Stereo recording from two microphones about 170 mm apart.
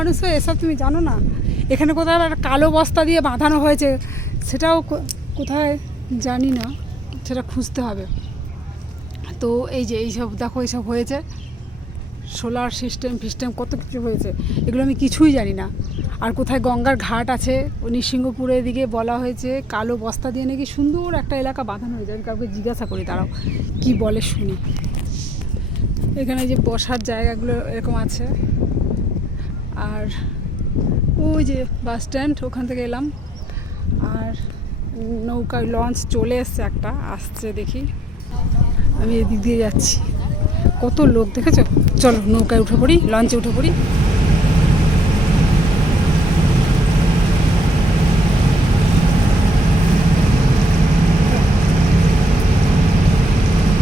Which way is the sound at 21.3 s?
10° right (ahead or behind).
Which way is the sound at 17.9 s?
5° left (ahead or behind).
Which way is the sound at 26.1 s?
5° right (ahead or behind).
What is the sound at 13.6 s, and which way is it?
Speech, 15° left (ahead or behind).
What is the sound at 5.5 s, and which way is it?
A child's voice, 20° right (ahead or behind).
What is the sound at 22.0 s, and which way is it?
Speech, 15° left (ahead or behind).